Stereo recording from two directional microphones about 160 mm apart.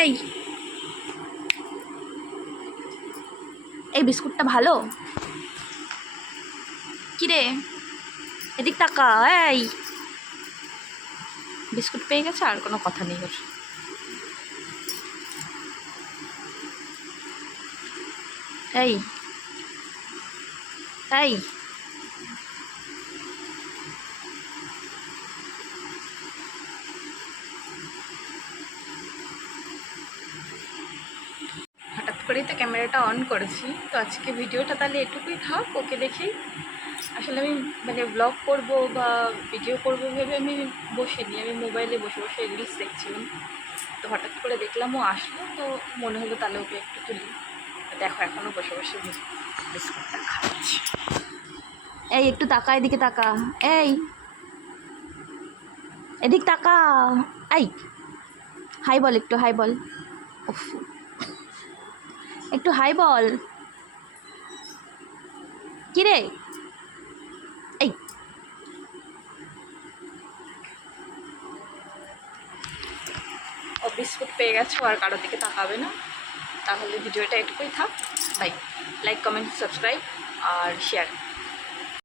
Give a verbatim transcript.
এই এই বিস্কুটটা ভালো কি রে এদিক তাকা এই বিস্কুট পেয়ে গেছে আর কোনো কথা নেই ওর এই এই করেই তো ক্যামেরাটা অন করেছি তো আজকে ভিডিওটা তাহলে এটুকুই থাক ওকে দেখেই আসলে আমি মানে ব্লগ করব বা ভিডিও করব ভেবে আমি বসিনি আমি মোবাইলে বসে বসে রিলস দেখছিলাম তো হঠাৎ করে দেখলাম ও আসলো তো মনে হলো তাহলে ওকে একটু তুলি দেখো এখনও বসে বসে বিস্কুটটা খাচ্ছি এই একটু তাকা এদিকে তাকা এই এদিক তাকা এই হাই বল একটু হাই বল উফ একটু হাই বল কি রে এই ও বিস্কুট পেয়ে গেছে আর কারোর দিকে তাকাবে না তাহলে ভিডিওটা এটুকুই থাক by like comment subscribe R share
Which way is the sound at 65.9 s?
65° right (ahead or behind).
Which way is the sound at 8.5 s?
5° left (ahead or behind).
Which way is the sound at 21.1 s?
10° left (ahead or behind).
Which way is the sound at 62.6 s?
60° right (ahead or behind).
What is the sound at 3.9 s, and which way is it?
Speech, 5° left (ahead or behind).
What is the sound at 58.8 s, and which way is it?
A woman's voice, 60° right (ahead or behind).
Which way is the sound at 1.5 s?
35° left (ahead or behind).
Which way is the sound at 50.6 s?
35° right (ahead or behind).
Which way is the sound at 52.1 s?
65° right (ahead or behind).